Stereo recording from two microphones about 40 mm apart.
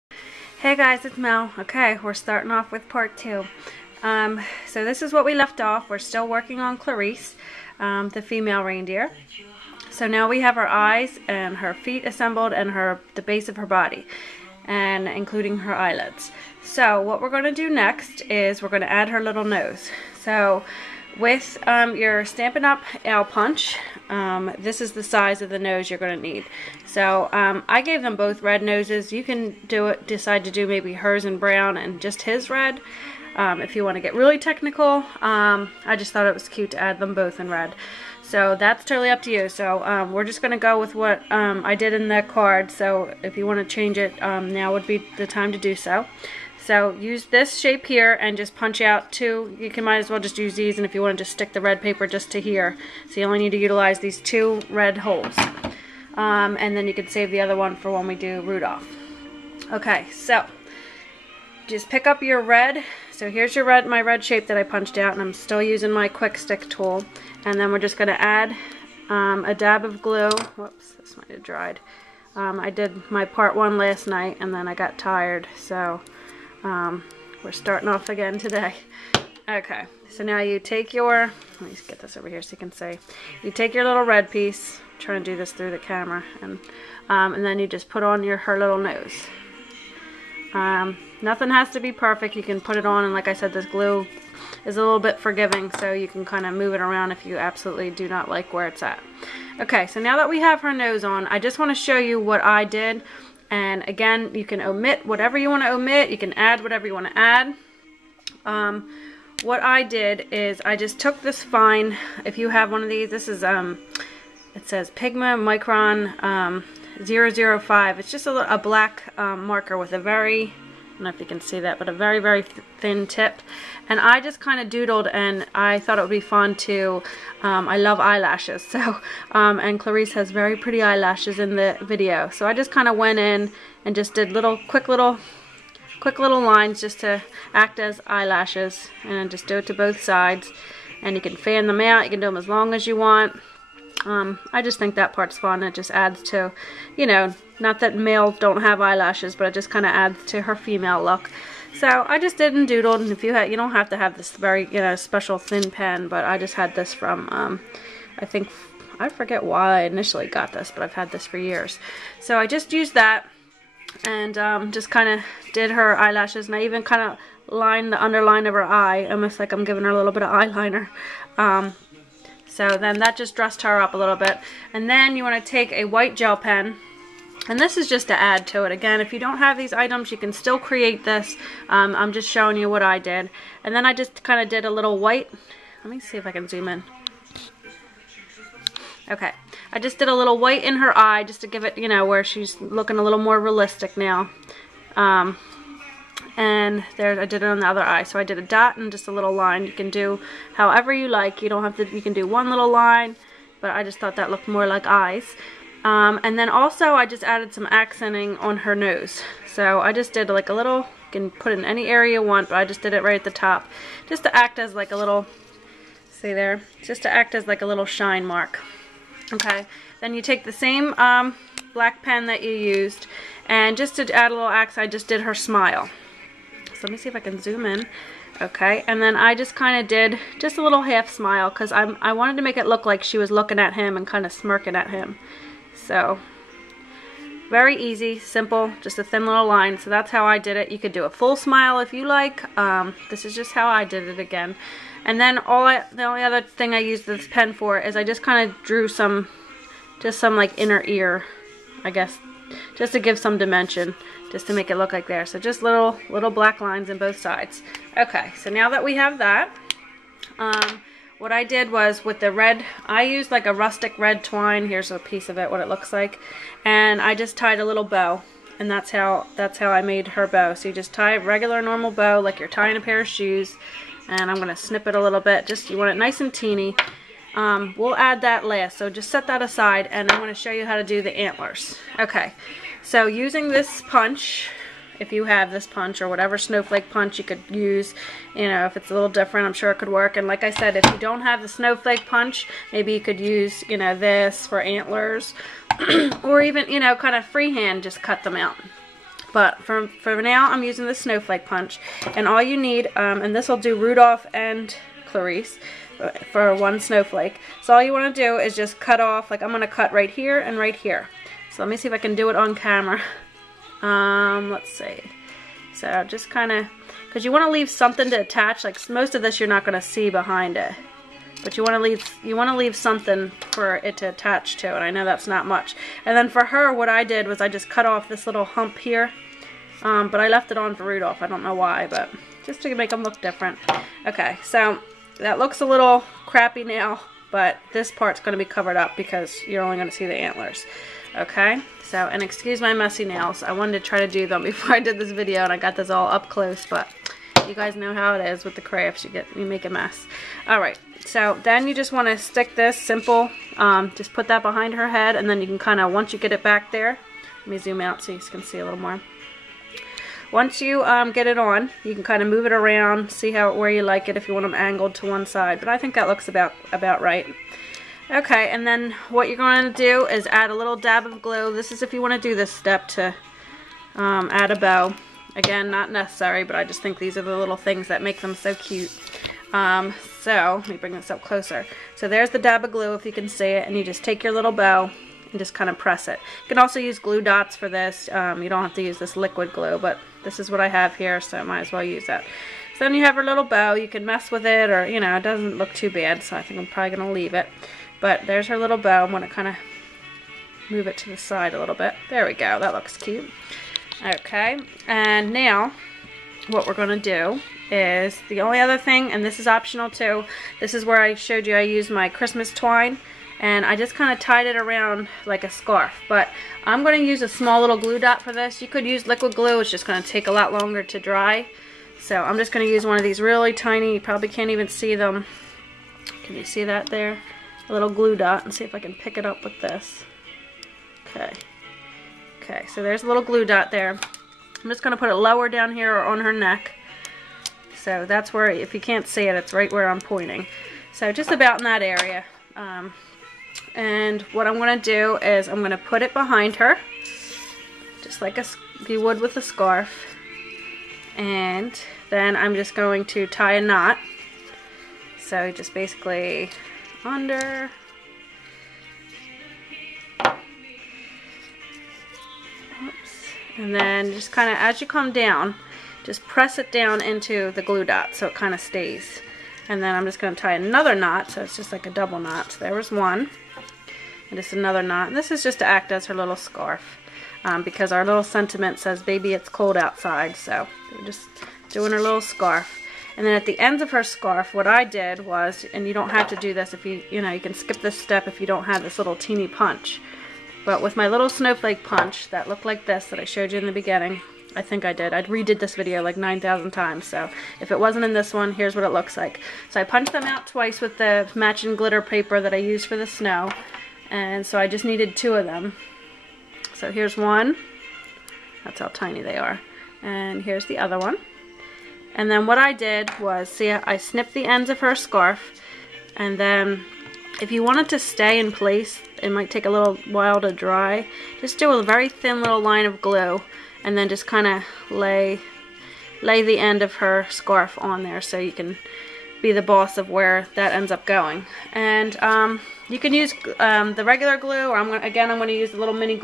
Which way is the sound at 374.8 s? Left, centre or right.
Left.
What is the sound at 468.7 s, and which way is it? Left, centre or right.
Speech, centre.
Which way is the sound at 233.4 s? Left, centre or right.
Centre.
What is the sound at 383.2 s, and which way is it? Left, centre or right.
Speech, centre.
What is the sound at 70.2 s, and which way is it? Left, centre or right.
A woman's voice, centre.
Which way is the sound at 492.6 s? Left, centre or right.
Centre.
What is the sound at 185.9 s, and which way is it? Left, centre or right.
Speech, centre.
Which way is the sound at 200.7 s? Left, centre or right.
Right.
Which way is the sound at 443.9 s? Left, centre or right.
Centre.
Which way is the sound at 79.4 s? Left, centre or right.
Centre.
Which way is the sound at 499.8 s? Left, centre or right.
Left.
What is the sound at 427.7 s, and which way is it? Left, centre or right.
Speech, right.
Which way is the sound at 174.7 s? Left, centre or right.
Right.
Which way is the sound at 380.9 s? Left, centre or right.
Centre.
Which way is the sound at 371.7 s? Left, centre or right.
Centre.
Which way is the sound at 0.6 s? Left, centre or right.
Centre.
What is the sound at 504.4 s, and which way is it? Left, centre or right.
A woman's voice, left.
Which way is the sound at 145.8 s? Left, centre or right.
Centre.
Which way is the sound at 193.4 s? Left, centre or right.
Centre.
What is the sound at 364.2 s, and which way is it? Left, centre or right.
Speech, centre.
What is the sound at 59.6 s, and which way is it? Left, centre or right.
A woman's voice, centre.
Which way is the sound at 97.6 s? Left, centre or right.
Centre.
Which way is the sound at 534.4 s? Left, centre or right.
Centre.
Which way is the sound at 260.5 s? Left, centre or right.
Right.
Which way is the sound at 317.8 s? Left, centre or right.
Centre.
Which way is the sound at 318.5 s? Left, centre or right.
Right.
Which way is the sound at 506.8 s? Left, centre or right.
Centre.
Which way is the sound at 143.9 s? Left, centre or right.
Centre.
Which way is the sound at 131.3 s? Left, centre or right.
Right.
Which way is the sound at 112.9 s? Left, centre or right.
Left.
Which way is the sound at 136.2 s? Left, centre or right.
Centre.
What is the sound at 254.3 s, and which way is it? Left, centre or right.
Speech, centre.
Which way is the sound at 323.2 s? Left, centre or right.
Right.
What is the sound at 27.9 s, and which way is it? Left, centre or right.
Speech, left.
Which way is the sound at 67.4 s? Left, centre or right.
Centre.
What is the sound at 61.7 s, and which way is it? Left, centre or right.
A woman's voice, centre.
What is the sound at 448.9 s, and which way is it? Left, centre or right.
Speech, left.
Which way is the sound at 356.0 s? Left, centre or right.
Centre.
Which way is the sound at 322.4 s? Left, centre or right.
Centre.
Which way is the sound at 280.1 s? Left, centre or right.
Centre.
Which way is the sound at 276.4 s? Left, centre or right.
Centre.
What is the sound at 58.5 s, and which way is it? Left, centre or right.
Speech, centre.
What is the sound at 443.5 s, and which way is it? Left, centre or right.
Music, right.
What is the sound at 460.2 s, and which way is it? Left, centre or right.
Music, centre.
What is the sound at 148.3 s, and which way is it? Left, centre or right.
Speech, right.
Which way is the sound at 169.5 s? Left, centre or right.
Right.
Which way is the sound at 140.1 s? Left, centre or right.
Centre.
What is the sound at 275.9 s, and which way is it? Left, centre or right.
Speech, right.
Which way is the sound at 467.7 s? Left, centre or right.
Centre.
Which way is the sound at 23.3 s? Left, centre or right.
Centre.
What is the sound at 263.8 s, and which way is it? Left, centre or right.
Speech, centre.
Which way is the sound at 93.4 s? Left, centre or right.
Centre.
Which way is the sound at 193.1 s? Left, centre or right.
Right.